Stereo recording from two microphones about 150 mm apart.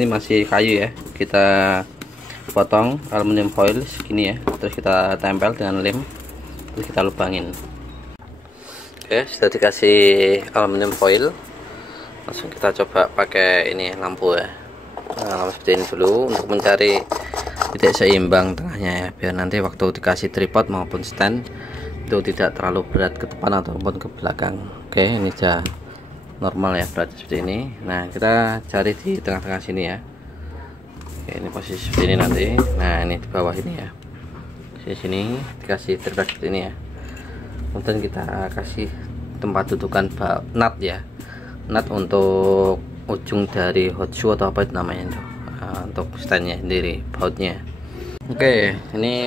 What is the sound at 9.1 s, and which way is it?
Speech, 10° left (ahead or behind).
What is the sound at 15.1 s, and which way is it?
Speech, 20° right (ahead or behind).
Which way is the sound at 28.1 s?
20° right (ahead or behind).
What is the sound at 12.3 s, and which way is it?
Speech, 10° left (ahead or behind).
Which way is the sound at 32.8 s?
15° right (ahead or behind).